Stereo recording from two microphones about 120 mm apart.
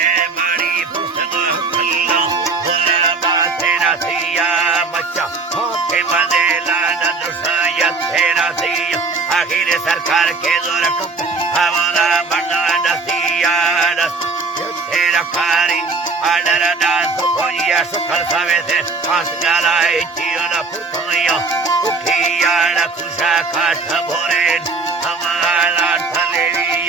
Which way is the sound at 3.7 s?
10° right (ahead or behind).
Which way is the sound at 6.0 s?
10° right (ahead or behind).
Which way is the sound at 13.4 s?
Centre (ahead or behind).